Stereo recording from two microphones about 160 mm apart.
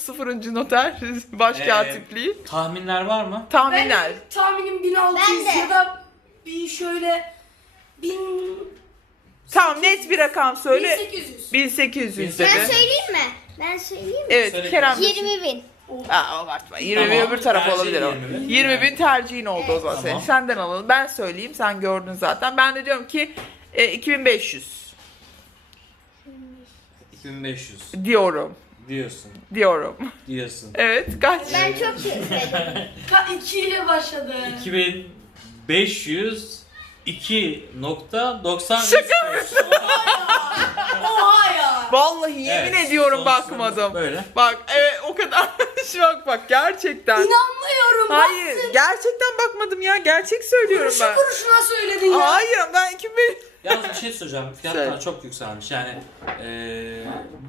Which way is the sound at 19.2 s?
10° right (ahead or behind).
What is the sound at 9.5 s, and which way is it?
A man's voice, 5° right (ahead or behind).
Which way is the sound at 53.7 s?
15° right (ahead or behind).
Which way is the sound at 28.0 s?
10° right (ahead or behind).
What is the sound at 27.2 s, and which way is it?
A man's voice, centre (ahead or behind).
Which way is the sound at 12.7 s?
75° left (ahead or behind).